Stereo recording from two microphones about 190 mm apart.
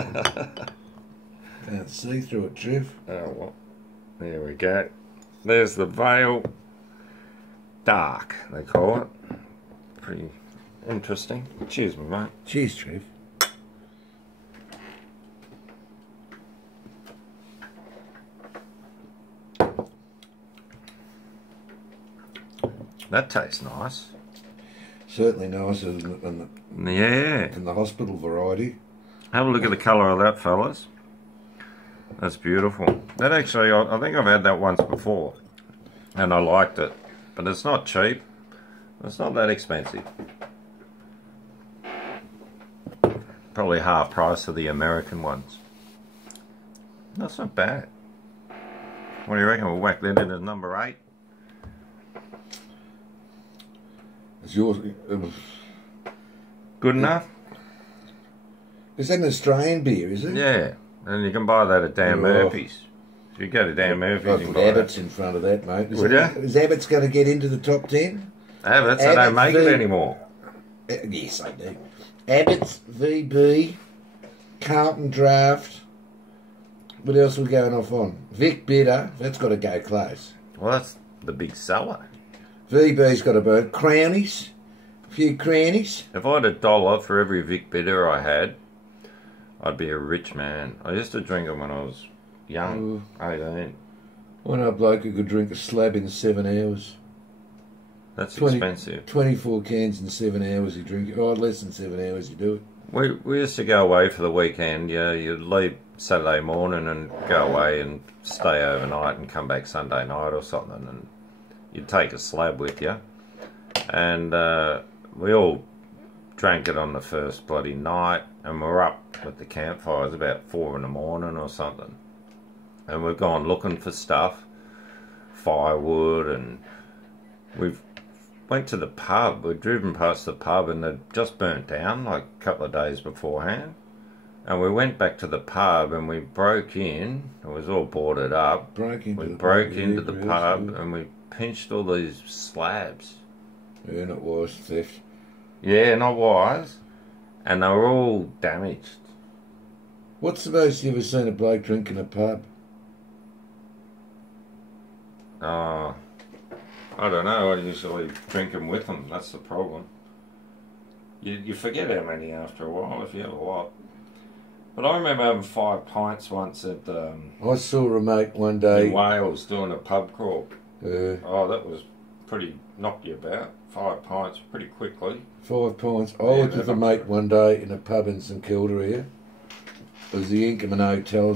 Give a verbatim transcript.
Can't see through it, Trev. Oh, well. There we go. There's the veil. Dark, they call it. Pretty interesting. Cheers, my mate. Cheers, Trev. That tastes nice. Certainly nicer than, than, the, yeah. than the hospital variety. Have a look at the colour of that, fellas. That's beautiful. That actually, I, I think I've had that once before, and I liked it. But it's not cheap. It's not that expensive. Probably half price of the American ones. That's not bad. What do you reckon? We'll whack that in at number eight. Is yours um, good enough? Is that an Australian beer, is it? Yeah, and you can buy that at Dan oh. Murphy's. If you go to Dan Murphy's, you can buy Abbott's that. in front of that, mate. Is, Would it, you? is Abbott's going to get into the top ten? Abbott's, Abbott they don't make v, it anymore. Uh, yes, they do. Abbott's, V B, Carlton Draft. What else are we going off on? Vic Bitter, that's got to go close. Well, that's the big seller. V B's got a bird. Crownies. A few crownies. If I had a dollar for every Vic Bitter I had, I'd be a rich man. I used to drink them when I was young, oh. eighteen. I know a bloke who could drink a slab in seven hours. That's twenty, expensive. twenty-four cans in seven hours you drink it. Oh, less than seven hours you do it. We, we used to go away for the weekend. Yeah, you'd leave Saturday morning and go away and stay overnight and come back Sunday night or something. And you'd take a slab with you, and uh, we all drank it on the first bloody night, and we're up with the campfires about four in the morning or something, and we've gone looking for stuff, firewood, and we've went to the pub. We'd driven past the pub, and they'd just burnt down like a couple of days beforehand. And we went back to the pub and we broke in. It was all boarded up. Broke into we the broke pub, into the pub good. and we pinched all these slabs. Yeah, not wise theft. Yeah, not wise. And they were all damaged. What's the most you ever seen a bloke drink in a pub? Oh, I don't know. I usually drink them with them. That's the problem. You, you forget how many after a while if you have a lot. But I remember having five pints once at... Um, I saw a mate one day... in Wales doing a pub crawl. Yeah. Oh, that was pretty knocky about. Five pints pretty quickly. Five pints. I yeah, was with a mate one day in a pub in St Kilda here. It was the Inkerman Hotels.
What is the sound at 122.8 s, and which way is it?
Speech, 15° left (ahead or behind).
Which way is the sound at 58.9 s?
35° right (ahead or behind).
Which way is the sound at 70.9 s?
35° right (ahead or behind).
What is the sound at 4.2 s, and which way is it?
Speech, 20° left (ahead or behind).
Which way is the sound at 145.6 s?
20° left (ahead or behind).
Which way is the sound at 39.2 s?
10° left (ahead or behind).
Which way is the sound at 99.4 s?
30° right (ahead or behind).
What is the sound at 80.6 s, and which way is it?
Speech, 20° left (ahead or behind).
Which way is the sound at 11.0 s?
30° left (ahead or behind).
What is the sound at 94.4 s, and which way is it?
Speech, 35° right (ahead or behind).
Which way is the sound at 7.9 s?
35° left (ahead or behind).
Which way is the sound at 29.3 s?
15° left (ahead or behind).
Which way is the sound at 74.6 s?
35° right (ahead or behind).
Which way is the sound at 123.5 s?
30° left (ahead or behind).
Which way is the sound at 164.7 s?
20° left (ahead or behind).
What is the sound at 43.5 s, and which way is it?
Speech, 20° left (ahead or behind).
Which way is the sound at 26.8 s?
15° left (ahead or behind).